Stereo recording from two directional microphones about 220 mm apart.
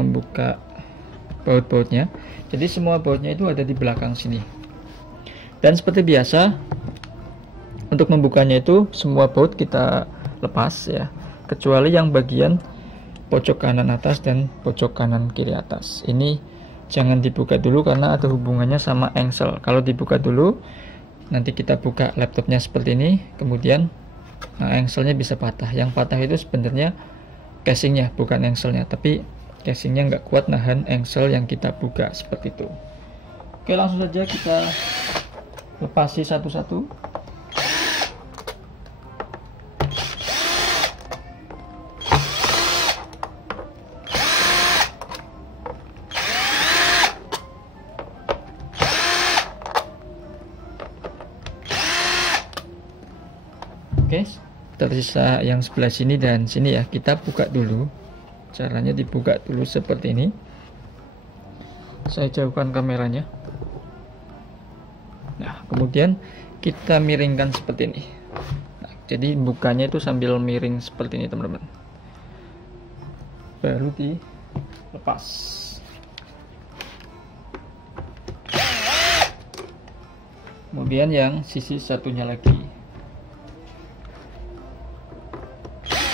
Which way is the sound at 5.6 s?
35° right (ahead or behind).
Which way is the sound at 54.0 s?
35° right (ahead or behind).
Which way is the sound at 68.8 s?
45° right (ahead or behind).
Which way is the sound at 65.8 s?
40° right (ahead or behind).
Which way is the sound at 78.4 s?
5° right (ahead or behind).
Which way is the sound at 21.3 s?
45° right (ahead or behind).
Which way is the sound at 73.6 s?
45° right (ahead or behind).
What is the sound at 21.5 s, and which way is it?
Speech, 40° right (ahead or behind).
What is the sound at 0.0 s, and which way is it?
Speech, 45° right (ahead or behind).